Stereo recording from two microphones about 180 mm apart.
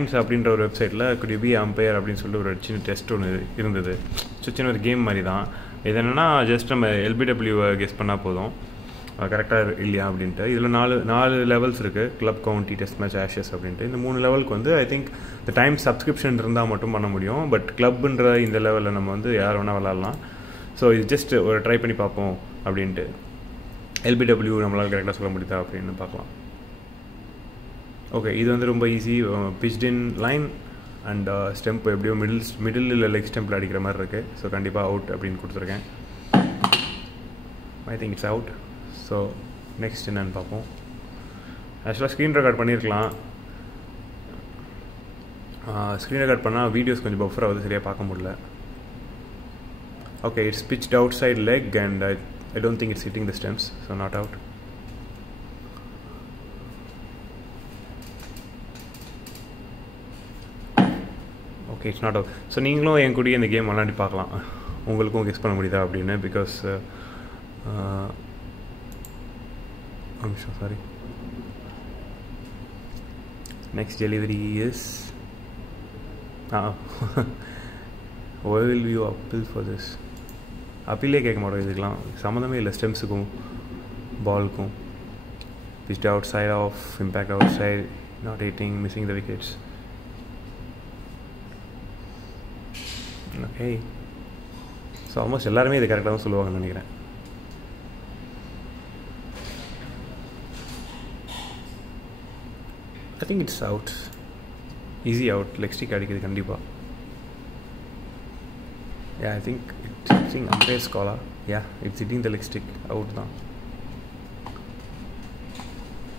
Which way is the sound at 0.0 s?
5° right (ahead or behind).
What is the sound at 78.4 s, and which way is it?
Speech, 20° right (ahead or behind).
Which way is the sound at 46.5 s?
15° right (ahead or behind).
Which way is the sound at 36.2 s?
15° left (ahead or behind).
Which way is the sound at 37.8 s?
10° right (ahead or behind).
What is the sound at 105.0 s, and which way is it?
Speech, 10° right (ahead or behind).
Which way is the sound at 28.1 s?
15° right (ahead or behind).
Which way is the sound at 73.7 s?
15° right (ahead or behind).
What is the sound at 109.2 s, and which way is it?
Speech, 15° right (ahead or behind).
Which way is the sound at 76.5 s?
15° right (ahead or behind).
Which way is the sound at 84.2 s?
20° right (ahead or behind).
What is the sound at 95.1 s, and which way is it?
Speech, 20° right (ahead or behind).